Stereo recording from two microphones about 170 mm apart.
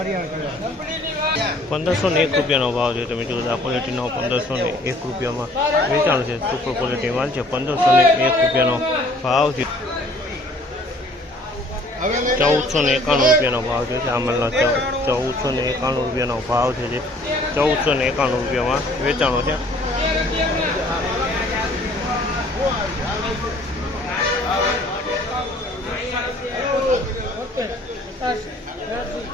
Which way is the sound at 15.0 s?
20° right (ahead or behind).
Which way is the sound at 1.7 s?
5° right (ahead or behind).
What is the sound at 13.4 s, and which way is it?
A man's voice, 15° right (ahead or behind).